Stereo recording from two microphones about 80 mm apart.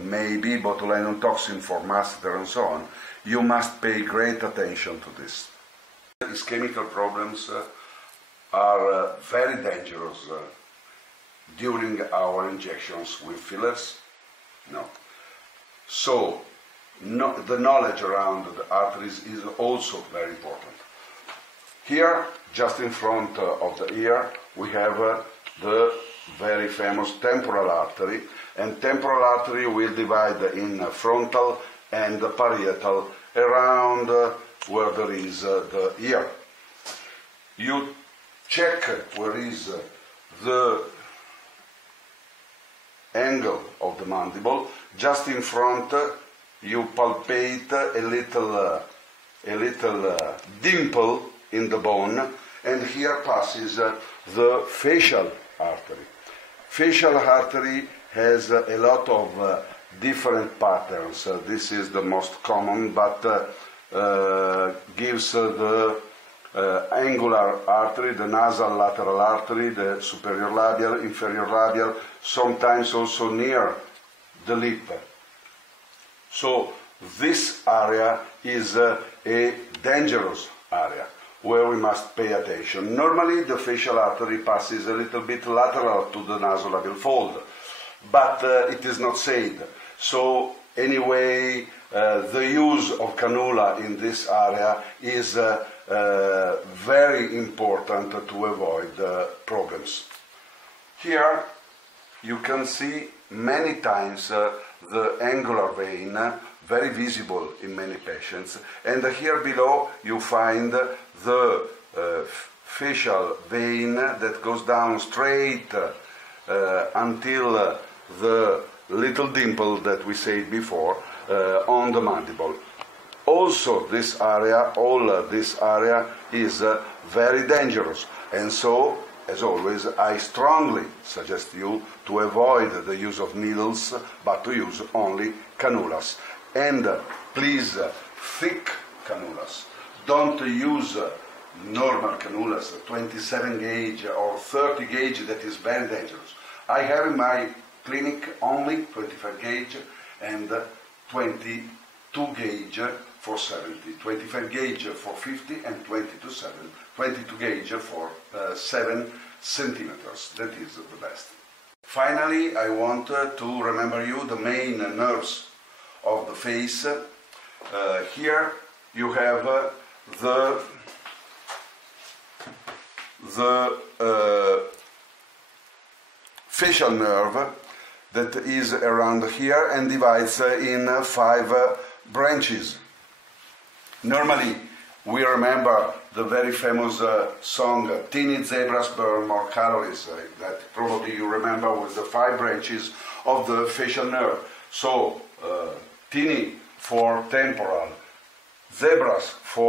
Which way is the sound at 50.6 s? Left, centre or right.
Left.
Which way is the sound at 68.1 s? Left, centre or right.
Left.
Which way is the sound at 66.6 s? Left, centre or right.
Left.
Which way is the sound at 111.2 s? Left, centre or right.
Right.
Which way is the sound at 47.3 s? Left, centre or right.
Centre.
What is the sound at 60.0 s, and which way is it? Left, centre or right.
Speech, left.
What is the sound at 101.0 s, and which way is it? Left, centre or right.
Speech, centre.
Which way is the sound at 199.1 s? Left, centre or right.
Right.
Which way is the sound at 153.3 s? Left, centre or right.
Centre.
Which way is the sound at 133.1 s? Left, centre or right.
Right.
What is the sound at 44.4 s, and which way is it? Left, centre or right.
Speech, centre.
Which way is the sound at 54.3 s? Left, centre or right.
Left.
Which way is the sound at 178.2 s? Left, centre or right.
Right.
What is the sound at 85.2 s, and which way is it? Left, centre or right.
A man's voice, left.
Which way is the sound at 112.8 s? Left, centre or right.
Right.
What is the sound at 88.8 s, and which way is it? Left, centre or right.
Speech, left.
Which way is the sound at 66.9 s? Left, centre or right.
Left.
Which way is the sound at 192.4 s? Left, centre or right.
Centre.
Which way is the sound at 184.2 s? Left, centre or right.
Right.